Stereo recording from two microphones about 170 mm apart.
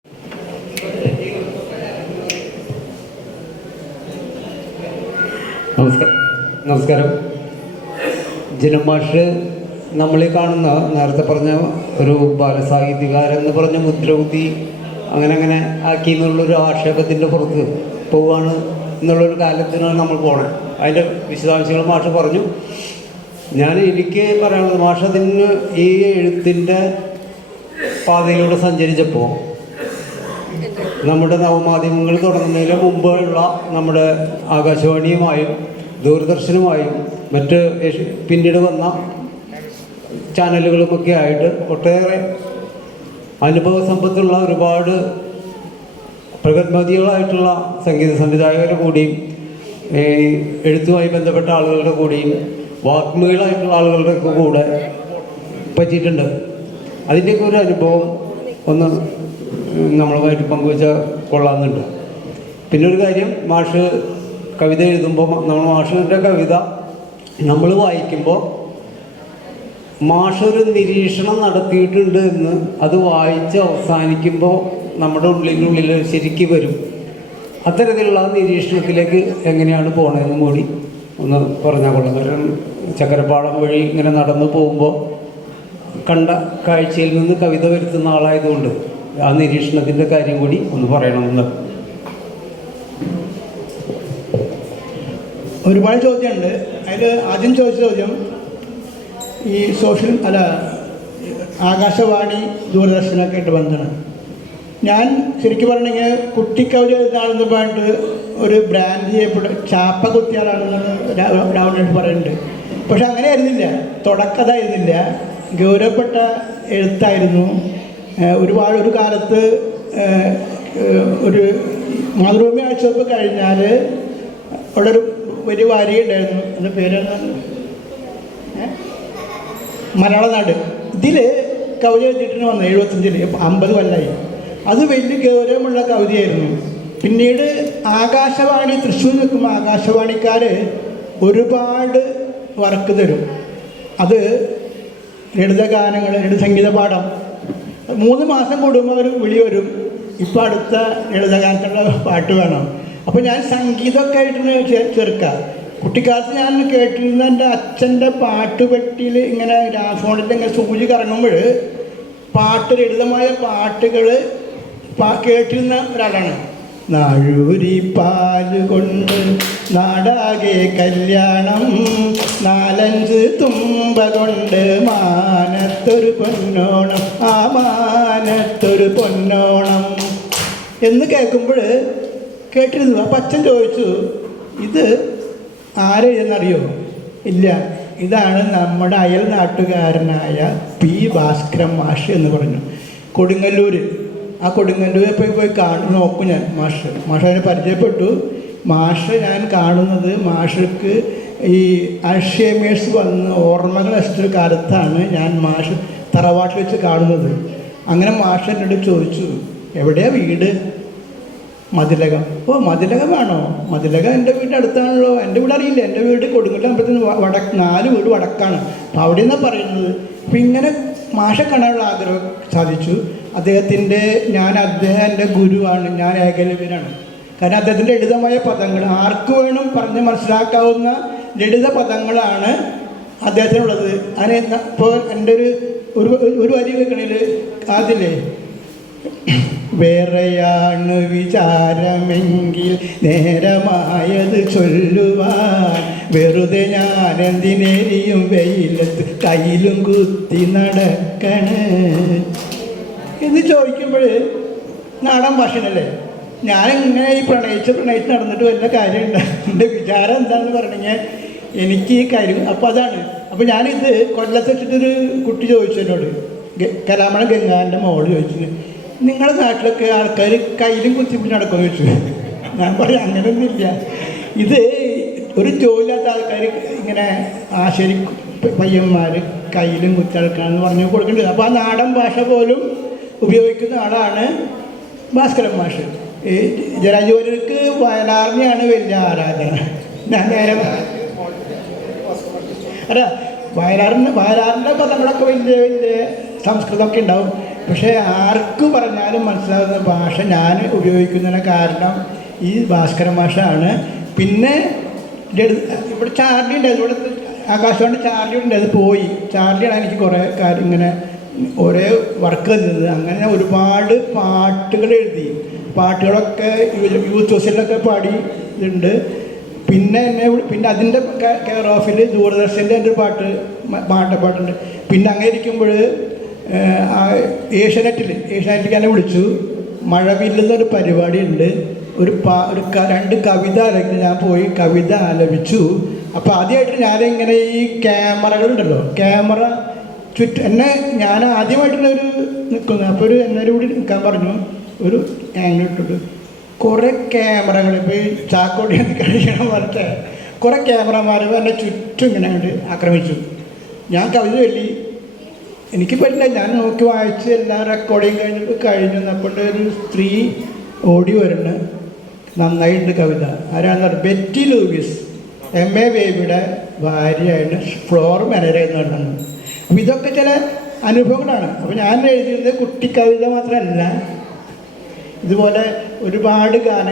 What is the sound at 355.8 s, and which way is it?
A man's voice, 50° left (ahead or behind).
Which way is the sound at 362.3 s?
50° left (ahead or behind).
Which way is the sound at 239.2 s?
50° left (ahead or behind).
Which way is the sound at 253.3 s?
50° left (ahead or behind).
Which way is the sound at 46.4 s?
50° left (ahead or behind).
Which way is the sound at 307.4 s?
50° left (ahead or behind).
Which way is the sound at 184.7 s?
50° left (ahead or behind).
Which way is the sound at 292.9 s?
50° left (ahead or behind).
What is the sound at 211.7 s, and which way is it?
A man's voice, 50° left (ahead or behind).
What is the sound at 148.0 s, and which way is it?
A man's voice, 50° left (ahead or behind).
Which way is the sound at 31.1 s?
50° left (ahead or behind).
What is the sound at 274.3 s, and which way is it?
A man's voice, 50° left (ahead or behind).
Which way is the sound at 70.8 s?
55° left (ahead or behind).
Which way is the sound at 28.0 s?
50° left (ahead or behind).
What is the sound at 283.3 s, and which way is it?
A man's voice, 50° left (ahead or behind).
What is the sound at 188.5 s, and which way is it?
A man's voice, 50° left (ahead or behind).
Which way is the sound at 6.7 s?
50° left (ahead or behind).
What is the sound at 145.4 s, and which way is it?
A man's voice, 50° left (ahead or behind).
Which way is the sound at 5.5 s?
50° left (ahead or behind).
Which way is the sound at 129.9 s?
50° left (ahead or behind).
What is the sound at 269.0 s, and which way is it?
A man's voice, 50° left (ahead or behind).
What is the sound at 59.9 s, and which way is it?
A man's voice, 50° left (ahead or behind).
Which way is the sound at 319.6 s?
50° left (ahead or behind).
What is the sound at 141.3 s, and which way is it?
A man's voice, 50° left (ahead or behind).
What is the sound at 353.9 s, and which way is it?
A man's voice, 50° left (ahead or behind).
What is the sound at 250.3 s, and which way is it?
Vocal music, 50° left (ahead or behind).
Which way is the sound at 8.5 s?
50° left (ahead or behind).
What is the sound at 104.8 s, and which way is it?
Speech, 50° left (ahead or behind).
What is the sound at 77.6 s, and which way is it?
A man's voice, 50° left (ahead or behind).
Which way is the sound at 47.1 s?
50° left (ahead or behind).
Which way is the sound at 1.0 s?
50° left (ahead or behind).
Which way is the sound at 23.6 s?
50° left (ahead or behind).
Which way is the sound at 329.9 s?
50° left (ahead or behind).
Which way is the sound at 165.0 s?
50° left (ahead or behind).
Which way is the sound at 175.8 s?
50° left (ahead or behind).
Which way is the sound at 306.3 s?
50° left (ahead or behind).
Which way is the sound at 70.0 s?
50° left (ahead or behind).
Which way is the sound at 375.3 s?
50° left (ahead or behind).